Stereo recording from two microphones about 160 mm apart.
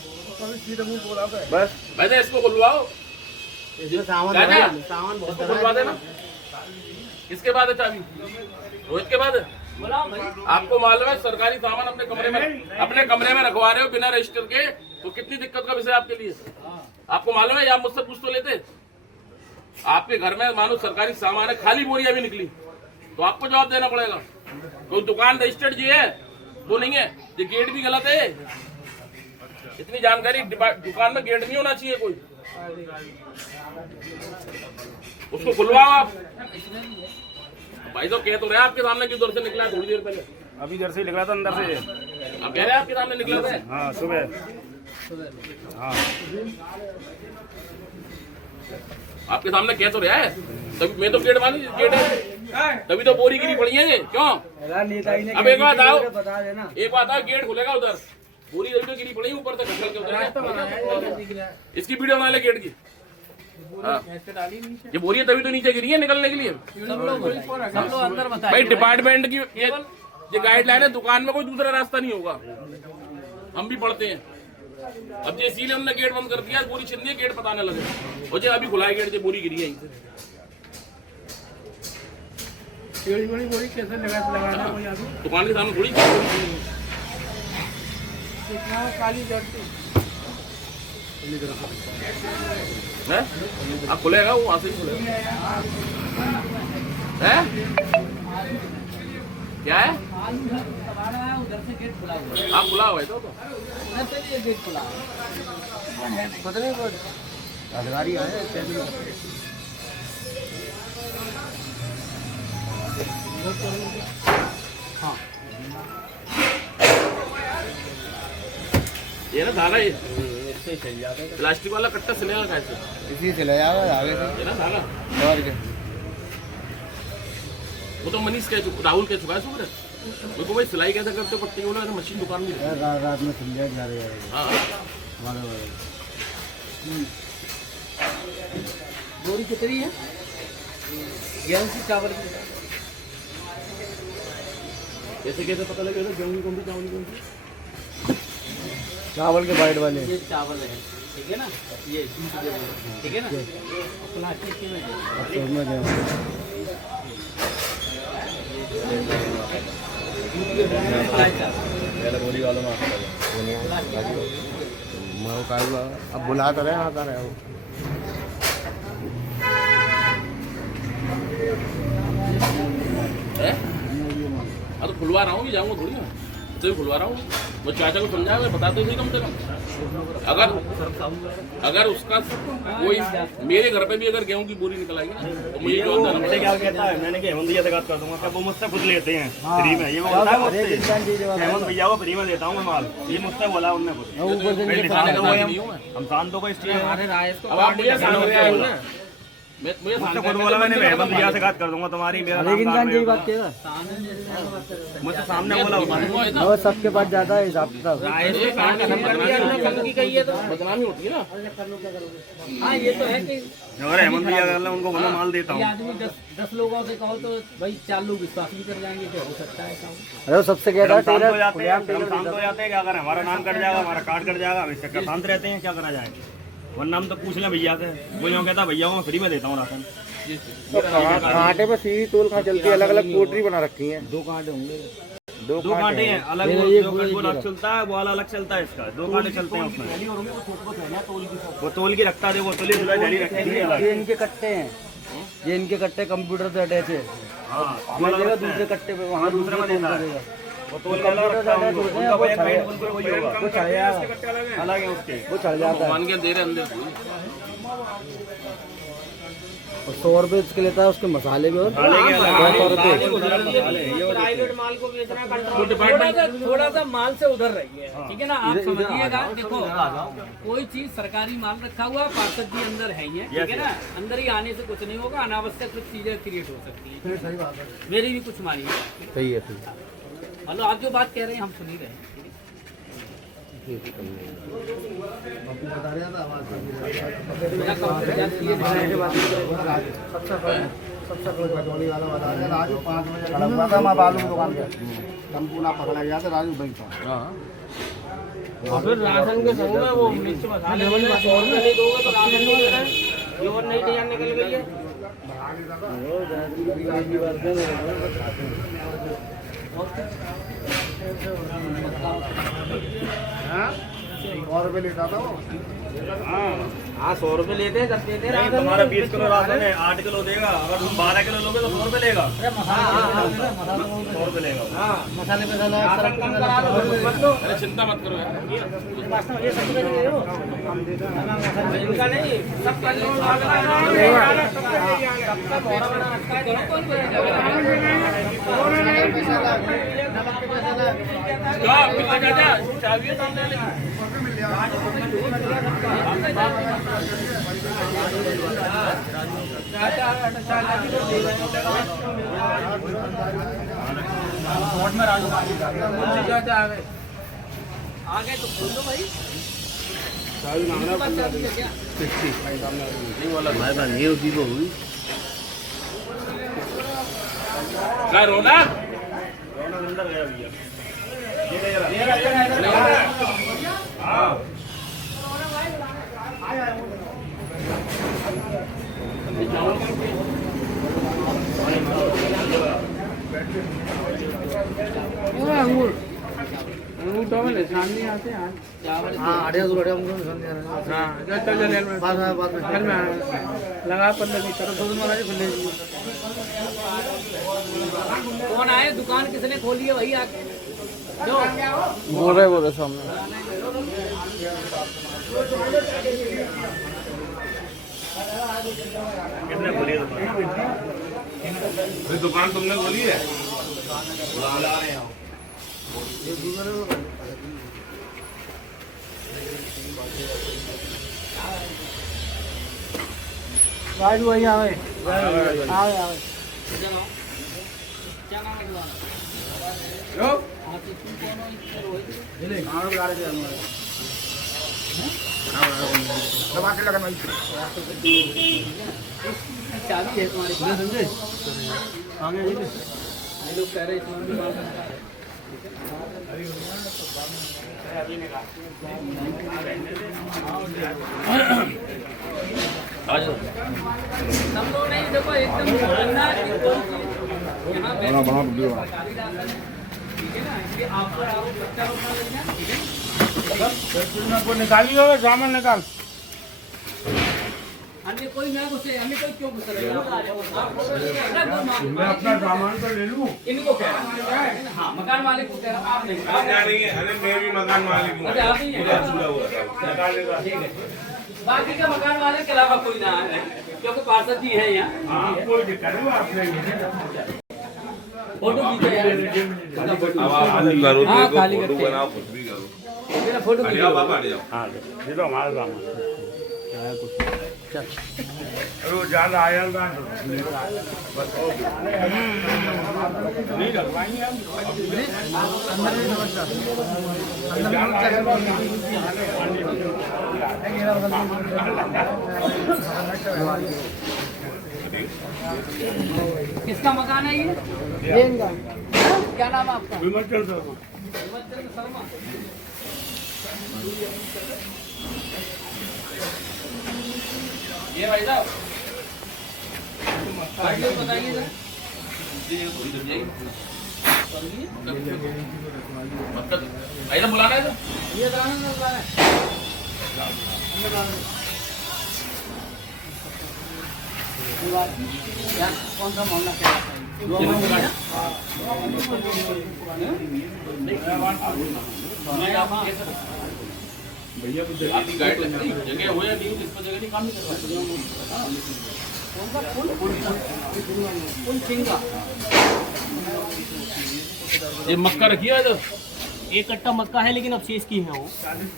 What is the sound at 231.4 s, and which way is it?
Speech, 15° left (ahead or behind).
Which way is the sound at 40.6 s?
20° right (ahead or behind).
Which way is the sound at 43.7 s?
15° right (ahead or behind).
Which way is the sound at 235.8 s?
30° left (ahead or behind).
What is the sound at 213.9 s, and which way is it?
Speech, 5° left (ahead or behind).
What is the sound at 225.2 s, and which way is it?
Speech, 25° left (ahead or behind).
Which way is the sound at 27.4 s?
25° left (ahead or behind).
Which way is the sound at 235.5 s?
15° left (ahead or behind).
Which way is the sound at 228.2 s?
35° left (ahead or behind).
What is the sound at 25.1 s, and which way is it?
A man's voice, 15° left (ahead or behind).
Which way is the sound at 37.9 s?
20° left (ahead or behind).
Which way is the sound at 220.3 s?
5° left (ahead or behind).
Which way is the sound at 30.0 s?
15° right (ahead or behind).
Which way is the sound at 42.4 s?
25° left (ahead or behind).